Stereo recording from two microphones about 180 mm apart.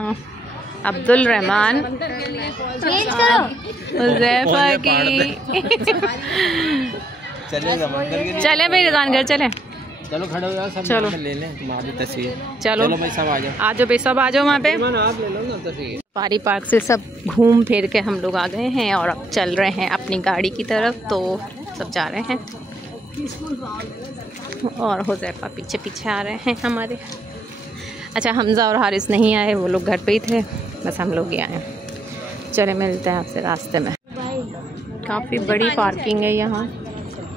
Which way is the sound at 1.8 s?
65° left (ahead or behind).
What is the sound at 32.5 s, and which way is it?
A woman's voice, 15° right (ahead or behind).